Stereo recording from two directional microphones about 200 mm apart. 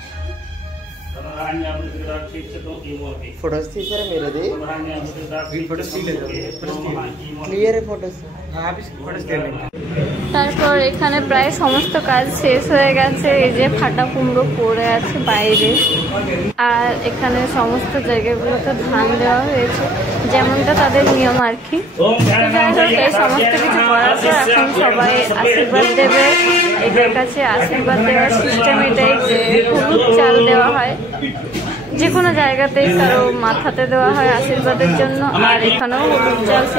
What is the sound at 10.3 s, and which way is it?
A woman's voice, 15° right (ahead or behind).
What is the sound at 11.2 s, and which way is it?
A woman's voice, centre (ahead or behind).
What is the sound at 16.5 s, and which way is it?
A woman's voice, centre (ahead or behind).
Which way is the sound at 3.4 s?
10° right (ahead or behind).